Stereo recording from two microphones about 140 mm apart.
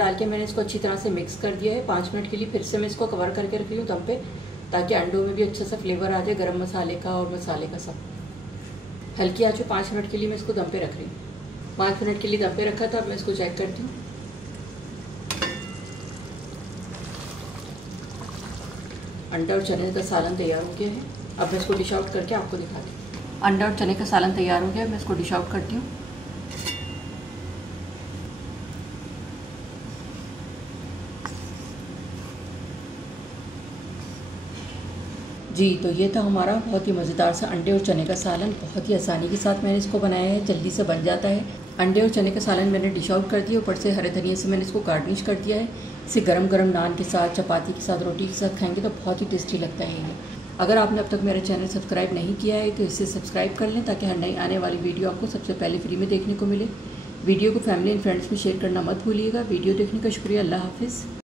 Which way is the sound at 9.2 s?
40° left (ahead or behind).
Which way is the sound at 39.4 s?
20° left (ahead or behind).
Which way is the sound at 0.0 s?
35° left (ahead or behind).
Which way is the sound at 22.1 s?
45° left (ahead or behind).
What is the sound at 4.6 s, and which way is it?
A woman's voice, 40° left (ahead or behind).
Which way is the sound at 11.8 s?
40° left (ahead or behind).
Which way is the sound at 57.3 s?
20° left (ahead or behind).